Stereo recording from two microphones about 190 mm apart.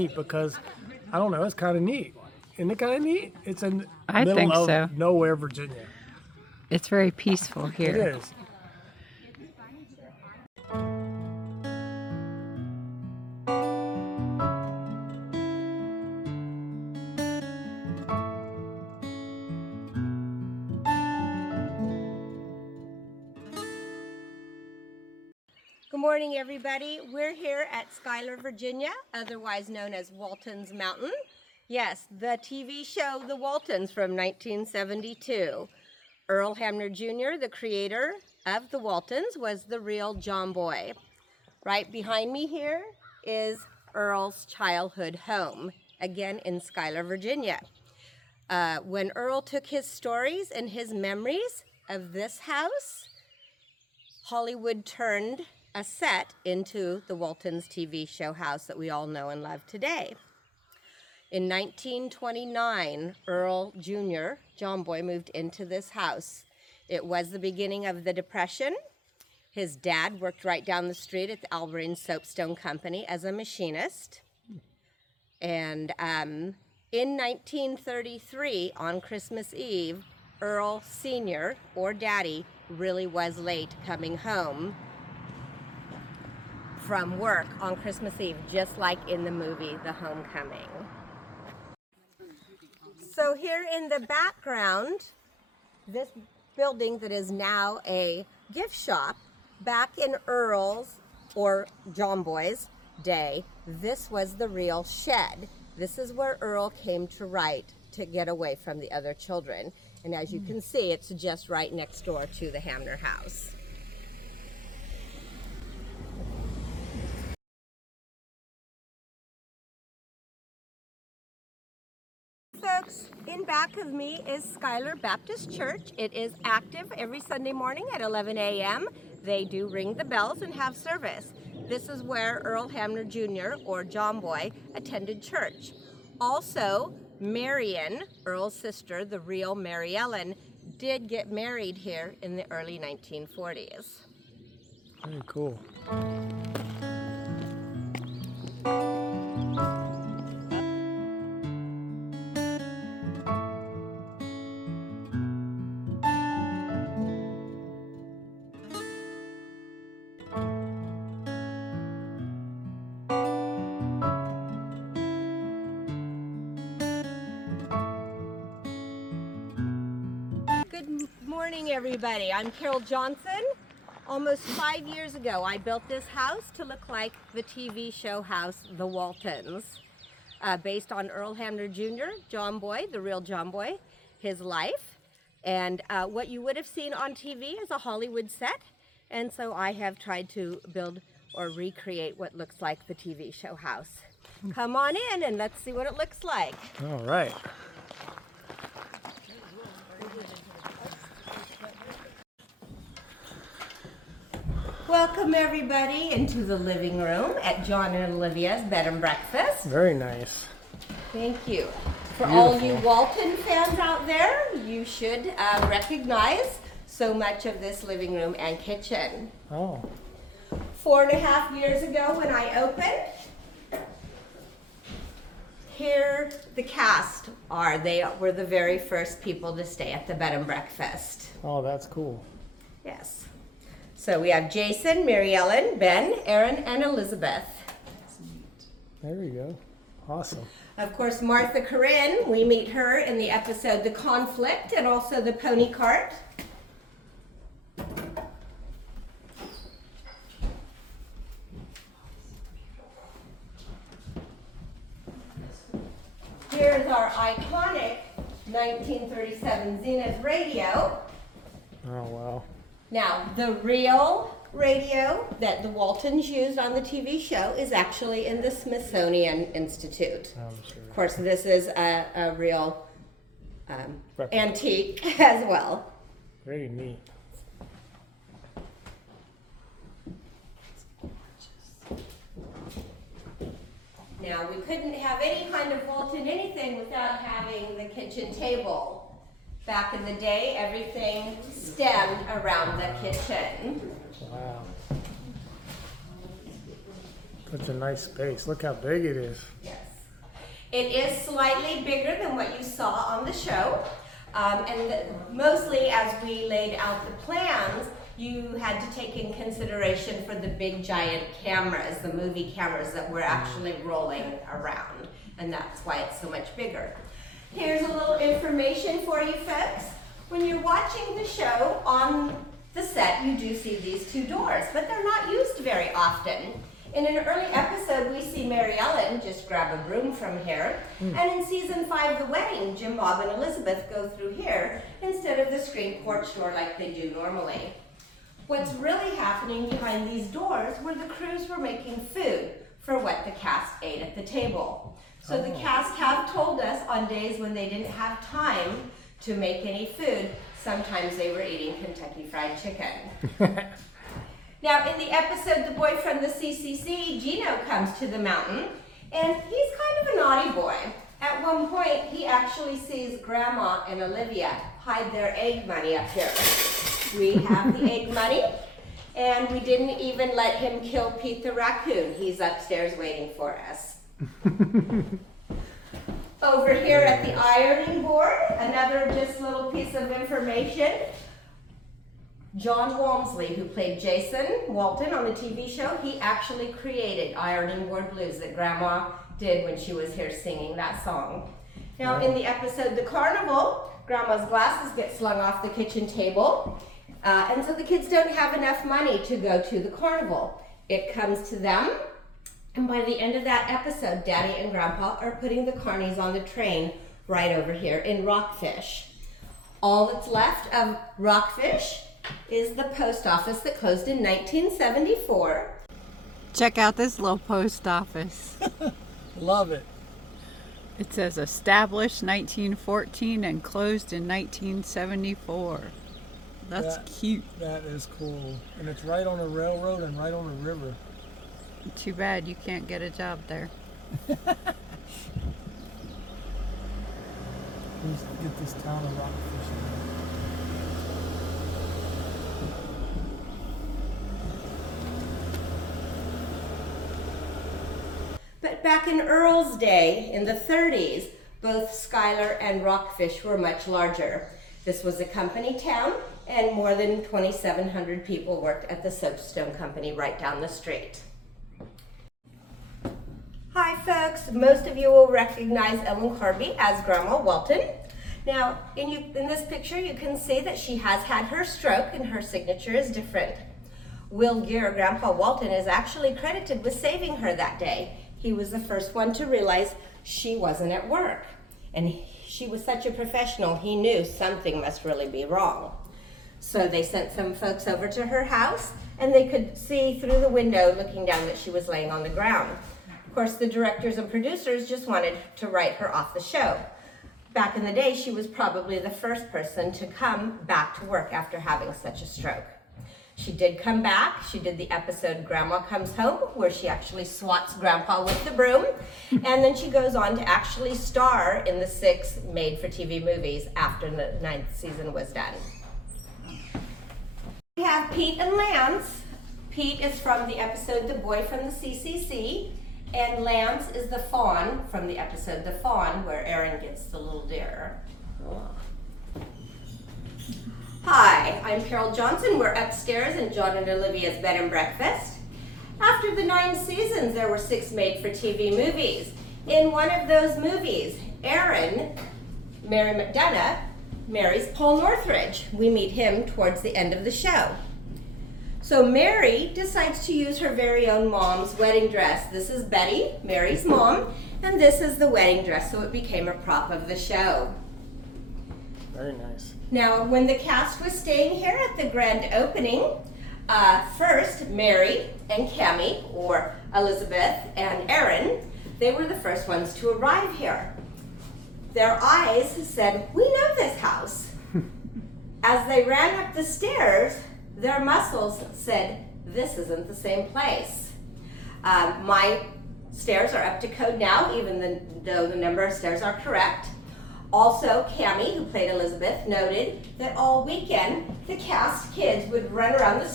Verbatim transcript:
because I don't know, it's kind of neat. Isn't it kind of neat? It's in the I middle think of so. nowhere, Virginia. It's very peaceful here. It is. Good morning, everybody. We're here at Schuyler, Virginia, otherwise known as Walton's Mountain. Yes, the T V show The Waltons from nineteen seventy-two. Earl Hamner Junior, the creator of The Waltons, was the real John Boy. Right behind me here is Earl's childhood home, again in Schuyler, Virginia. Uh, when Earl took his stories and his memories of this house, Hollywood turned a set into the Waltons T V show house that we all know and love today. In nineteen twenty-nine, Earl Junior, John Boy, moved into this house. It was the beginning of the Depression. His dad worked right down the street at the Alberine Soapstone Company as a machinist. And um, in nineteen thirty-three, on Christmas Eve, Earl Senior, or Daddy, really was late coming home from work on Christmas Eve, just like in the movie The Homecoming. So here in the background, this building that is now a gift shop, back in Earl's, or John Boy's, day, this was the real shed. This is where Earl came to write to get away from the other children. And as you can see, it's just right next door to the Hamner house. Folks, in back of me is Schuyler Baptist Church. It is active every Sunday morning at eleven a m They do ring the bells and have service. This is where Earl Hamner Junior, or John Boy, attended church. Also, Marion, Earl's sister, the real Mary Ellen, did get married here in the early nineteen forties. Very cool. Good morning, everybody. I'm Carol Johnson. Almost five years ago, I built this house to look like the T V show house, The Waltons, uh, based on Earl Hamner Junior, John Boy, the real John Boy, his life. And uh, what you would have seen on T V is a Hollywood set. And so I have tried to build or recreate what looks like the T V show house. Come on in and let's see what it looks like. All right. Welcome everybody into the living room at John and Olivia's Bed and Breakfast. Very nice. Thank you. For Beautiful. All you Walton fans out there, you should uh, recognize so much of this living room and kitchen. Oh. Four and a half years ago when I opened, here the cast are. They were the very first people to stay at the Bed and Breakfast. Oh, that's cool. Yes. So we have Jason, Mary Ellen, Ben, Aaron, and Elizabeth. There we go. Awesome. Of course, Martha Corinne, we meet her in the episode The Conflict and also The Pony Cart. Here's our iconic nineteen thirty-seven Zenith radio. Oh, wow. Now, the real radio that the Waltons used on the T V show is actually in the Smithsonian Institute. I'm sure. Of course, this is a, a real um, antique as well. Very neat. Now, we couldn't have any kind of Walton anything without having the kitchen table. Back in the day, everything stemmed around the kitchen. Wow. Such a nice space. Look how big it is. Yes. It is slightly bigger than what you saw on the show. Um, and the, mostly as we laid out the plans, you had to take in consideration for the big giant cameras, the movie cameras that were actually rolling around. And that's why it's so much bigger. Here's a little information for you folks. When you're watching the show on the set, you do see these two doors, but they're not used very often. In an early episode, we see Mary Ellen just grab a broom from here. Mm. And in season five, The Wedding, Jim, Bob, and Elizabeth go through here instead of the screen porch door like they do normally. What's really happening behind these doors were the crews were making food for what the cast ate at the table. So the cast have told us on days when they didn't have time to make any food, sometimes they were eating Kentucky Fried Chicken. Now in the episode, The Boy from the C C C, Gino comes to the mountain, and he's kind of a naughty boy. At one point, he actually sees Grandma and Olivia hide their egg money up here. We have the egg money, and we didn't even let him kill Pete the raccoon. He's upstairs waiting for us. Over here at the ironing board, another just little piece of information. John Walmsley, who played Jason Walton on the T V show, he actually created Ironing Board Blues that Grandma did when she was here singing that song. Now in the episode The Carnival, Grandma's glasses get slung off the kitchen table, uh, and so the kids don't have enough money to go to the carnival. It comes to them, and by the end of that episode, Daddy and Grandpa are putting the carnies on the train right over here in Rockfish. All that's left of Rockfish is the post office that closed in nineteen seventy-four. Check out this little post office. Love it. It says established nineteen fourteen and closed in nineteen seventy-four. That's that, cute. That is cool. And it's right on a railroad and right on a river. Too bad you can't get a job there. We used to get this town of Rockfish. But back in Earl's day, in the thirties, both Schuyler and Rockfish were much larger. This was a company town, and more than twenty-seven hundred people worked at the Soapstone Company right down the street. Hi folks, most of you will recognize Ellen Carby as Grandma Walton. Now, in, you, in this picture, you can see that she has had her stroke and her signature is different. Will Gear, Grandpa Walton, is actually credited with saving her that day. He was the first one to realize she wasn't at work. And she was such a professional, he knew something must really be wrong. So they sent some folks over to her house, and they could see through the window looking down that she was laying on the ground. Of course, the directors and producers just wanted to write her off the show. Back in the day, she was probably the first person to come back to work after having such a stroke. She did come back. She did the episode Grandma Comes Home, where she actually swats Grandpa with the broom. And then she goes on to actually star in the six made-for-T V movies after the ninth season was done. We have Pete and Lance. Pete is from the episode The Boy from the C C C, and Lance is the fawn from the episode The Fawn, where Aaron gets the little deer. Oh. Hi, I'm Carol Johnson. We're upstairs in John and Olivia's bed and breakfast. After the nine seasons, there were six made-for-T V movies. In one of those movies, Aaron, Mary McDonough, marries Paul Northridge. We meet him towards the end of the show. So Mary decides to use her very own mom's wedding dress. This is Betty, Mary's mom, and this is the wedding dress, so it became a prop of the show. Very nice. Now, when the cast was staying here at the grand opening, uh, first Mary and Cammie, or Elizabeth and Aaron, they were the first ones to arrive here. Their eyes said, "We know this house." As they ran up the stairs, their muscles said, "This isn't the same place." Um, my stairs are up to code now, even though the number of stairs are correct. Also, Cammie, who played Elizabeth, noted that all weekend the cast kids would run around the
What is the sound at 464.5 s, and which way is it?
A woman's voice, 10° right (ahead or behind).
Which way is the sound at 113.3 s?
55° right (ahead or behind).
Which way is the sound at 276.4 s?
5° left (ahead or behind).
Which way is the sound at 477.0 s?
Centre (ahead or behind).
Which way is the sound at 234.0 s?
5° right (ahead or behind).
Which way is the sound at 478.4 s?
20° right (ahead or behind).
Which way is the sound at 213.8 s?
5° right (ahead or behind).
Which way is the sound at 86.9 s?
5° left (ahead or behind).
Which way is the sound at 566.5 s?
5° left (ahead or behind).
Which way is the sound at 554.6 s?
65° right (ahead or behind).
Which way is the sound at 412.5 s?
40° left (ahead or behind).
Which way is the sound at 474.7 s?
5° right (ahead or behind).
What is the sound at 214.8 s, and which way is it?
A woman's voice, 5° right (ahead or behind).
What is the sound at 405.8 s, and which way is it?
A woman's voice, 45° left (ahead or behind).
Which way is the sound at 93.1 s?
15° left (ahead or behind).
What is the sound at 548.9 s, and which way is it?
A woman's voice, 50° right (ahead or behind).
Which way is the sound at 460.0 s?
Centre (ahead or behind).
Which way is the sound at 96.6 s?
15° left (ahead or behind).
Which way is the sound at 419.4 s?
15° left (ahead or behind).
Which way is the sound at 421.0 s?
5° right (ahead or behind).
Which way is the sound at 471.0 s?
5° right (ahead or behind).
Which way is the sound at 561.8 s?
40° right (ahead or behind).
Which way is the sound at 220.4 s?
35° left (ahead or behind).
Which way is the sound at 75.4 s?
Centre (ahead or behind).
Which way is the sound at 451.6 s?
70° left (ahead or behind).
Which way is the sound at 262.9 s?
20° right (ahead or behind).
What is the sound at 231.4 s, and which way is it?
Speech, 15° left (ahead or behind).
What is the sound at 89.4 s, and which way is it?
Vehicle, 10° right (ahead or behind).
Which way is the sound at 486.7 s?
20° right (ahead or behind).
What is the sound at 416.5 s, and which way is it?
Speech, 5° right (ahead or behind).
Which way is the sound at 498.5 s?
5° right (ahead or behind).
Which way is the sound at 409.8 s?
30° left (ahead or behind).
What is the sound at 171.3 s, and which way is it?
A woman's voice, 5° left (ahead or behind).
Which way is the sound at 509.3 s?
Centre (ahead or behind).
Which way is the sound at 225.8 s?
Centre (ahead or behind).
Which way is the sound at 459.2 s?
30° left (ahead or behind).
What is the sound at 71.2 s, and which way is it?
A woman's voice, centre (ahead or behind).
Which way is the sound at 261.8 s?
5° left (ahead or behind).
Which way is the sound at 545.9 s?
45° right (ahead or behind).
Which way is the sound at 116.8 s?
40° left (ahead or behind).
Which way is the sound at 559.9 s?
60° right (ahead or behind).